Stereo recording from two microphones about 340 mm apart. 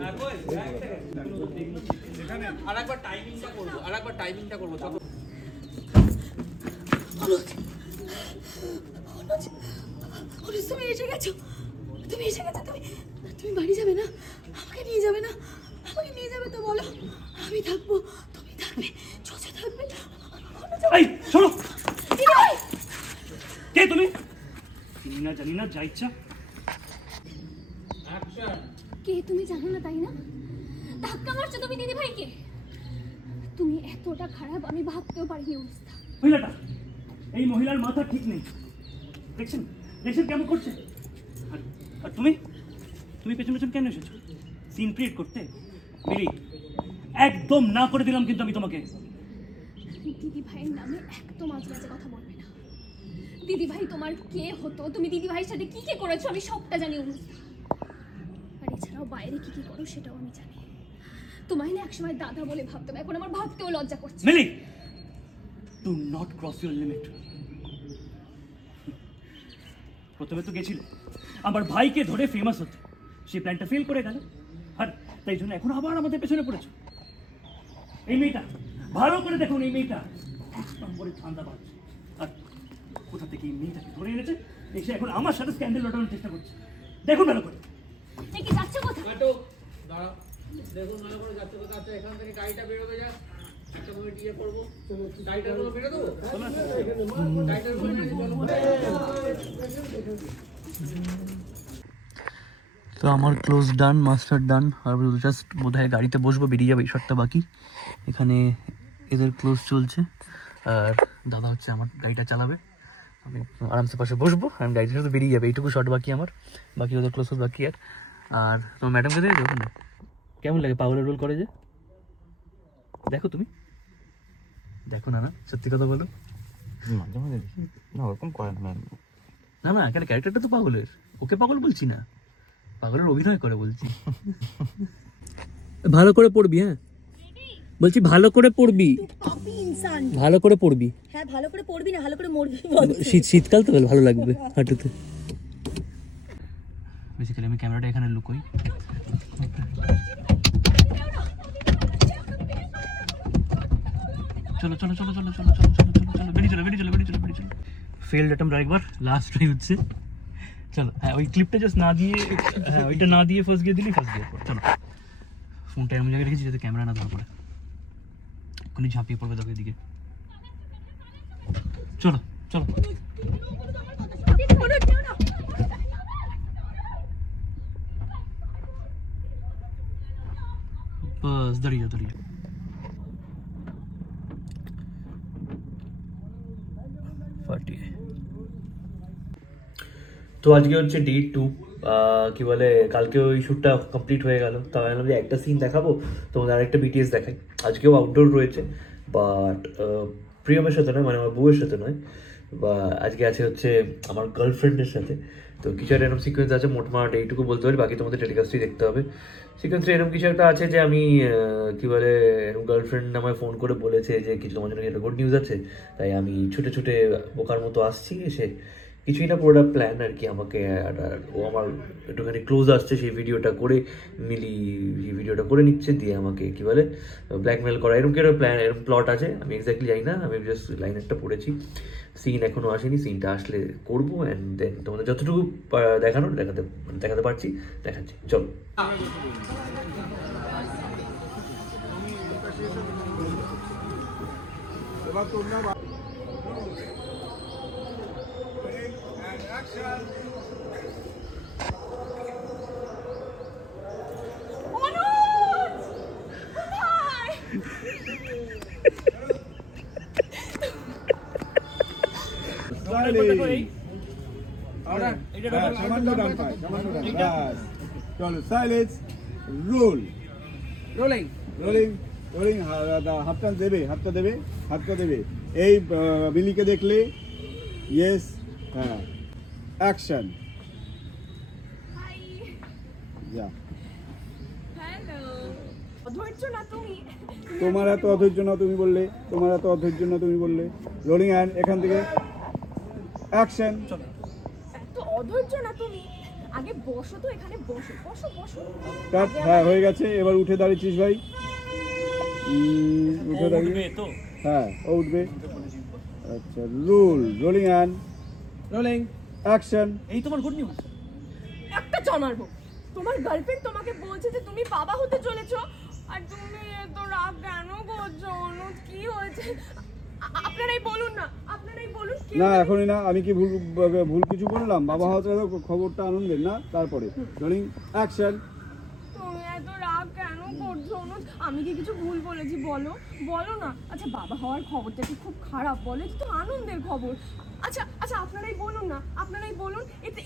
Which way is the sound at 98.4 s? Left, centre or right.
Centre.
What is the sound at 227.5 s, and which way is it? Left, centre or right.
Speech, centre.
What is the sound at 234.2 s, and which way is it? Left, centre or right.
Speech, centre.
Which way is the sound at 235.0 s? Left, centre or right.
Centre.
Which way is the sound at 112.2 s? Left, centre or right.
Centre.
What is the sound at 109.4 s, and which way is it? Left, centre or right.
Speech, centre.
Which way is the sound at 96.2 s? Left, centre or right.
Centre.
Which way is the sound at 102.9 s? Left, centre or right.
Centre.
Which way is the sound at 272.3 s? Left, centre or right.
Centre.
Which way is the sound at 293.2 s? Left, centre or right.
Centre.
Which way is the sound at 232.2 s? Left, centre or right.
Centre.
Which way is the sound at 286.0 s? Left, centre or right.
Centre.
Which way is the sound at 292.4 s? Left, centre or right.
Centre.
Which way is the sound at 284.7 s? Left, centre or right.
Centre.